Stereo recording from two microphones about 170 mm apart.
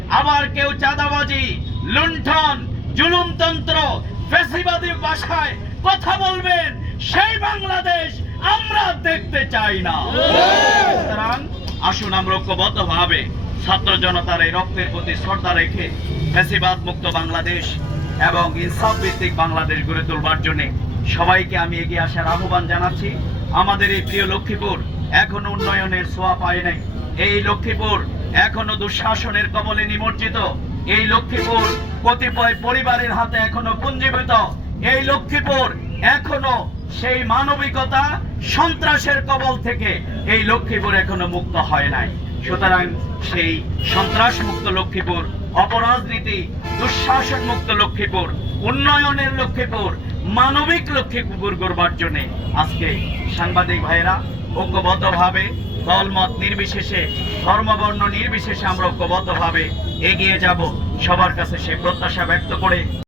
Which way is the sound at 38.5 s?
15° left (ahead or behind).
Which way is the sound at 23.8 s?
10° left (ahead or behind).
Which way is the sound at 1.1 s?
5° left (ahead or behind).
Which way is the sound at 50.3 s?
15° left (ahead or behind).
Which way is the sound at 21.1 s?
10° left (ahead or behind).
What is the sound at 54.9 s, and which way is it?
A man's voice, 15° left (ahead or behind).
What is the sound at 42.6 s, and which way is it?
A man's voice, 10° left (ahead or behind).